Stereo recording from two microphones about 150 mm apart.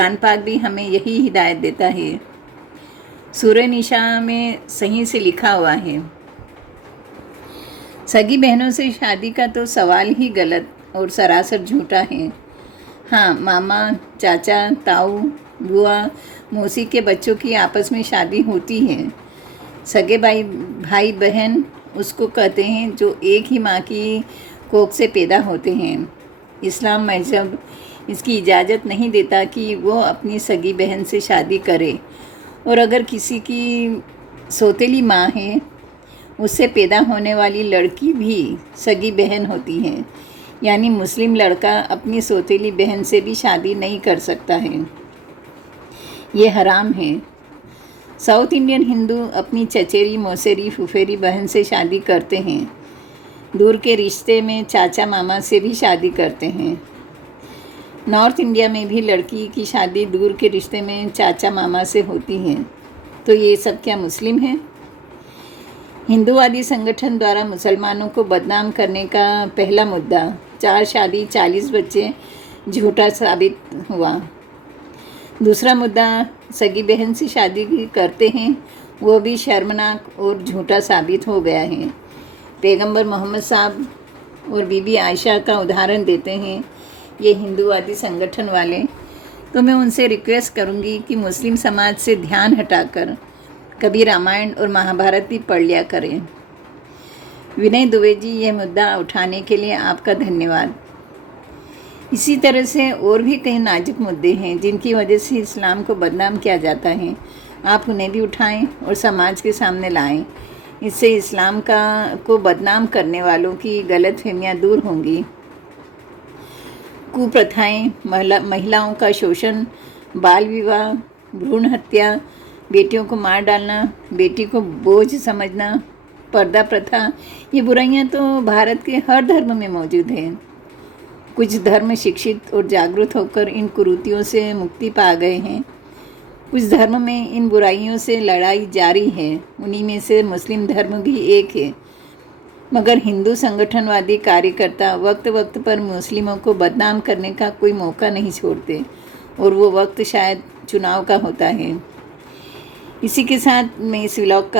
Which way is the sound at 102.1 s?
55° right (ahead or behind).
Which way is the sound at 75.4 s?
45° right (ahead or behind).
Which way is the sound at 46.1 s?
50° right (ahead or behind).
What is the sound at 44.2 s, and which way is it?
Speech, 45° right (ahead or behind).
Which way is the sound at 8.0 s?
85° right.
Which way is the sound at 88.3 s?
55° right (ahead or behind).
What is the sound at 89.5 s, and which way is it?
A woman's voice, 90° right.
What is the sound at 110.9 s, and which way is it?
Speech, 55° right (ahead or behind).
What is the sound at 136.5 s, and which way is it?
A woman's voice, 50° right (ahead or behind).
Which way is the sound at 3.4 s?
90° right.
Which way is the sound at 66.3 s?
40° right (ahead or behind).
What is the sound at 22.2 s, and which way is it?
A woman's voice, 65° right (ahead or behind).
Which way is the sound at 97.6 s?
60° right (ahead or behind).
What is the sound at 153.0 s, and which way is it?
A woman's voice, 45° right (ahead or behind).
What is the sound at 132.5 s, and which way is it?
A woman's voice, 50° right (ahead or behind).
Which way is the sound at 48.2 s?
45° right (ahead or behind).